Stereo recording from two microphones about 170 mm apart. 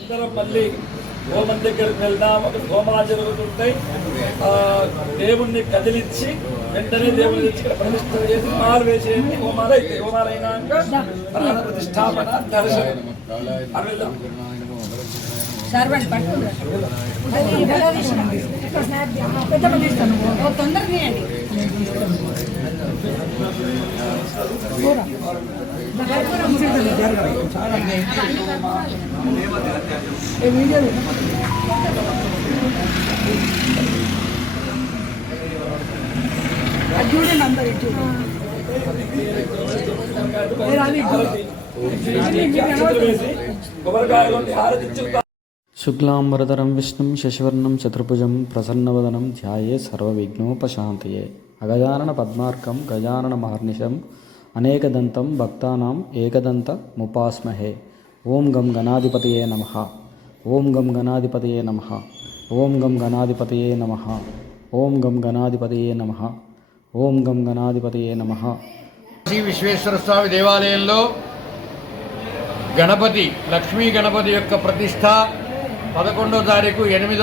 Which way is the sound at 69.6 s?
10° right (ahead or behind).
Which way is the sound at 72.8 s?
10° right (ahead or behind).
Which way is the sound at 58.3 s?
20° left (ahead or behind).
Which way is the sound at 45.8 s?
30° left (ahead or behind).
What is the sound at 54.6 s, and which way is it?
A man's voice, 20° left (ahead or behind).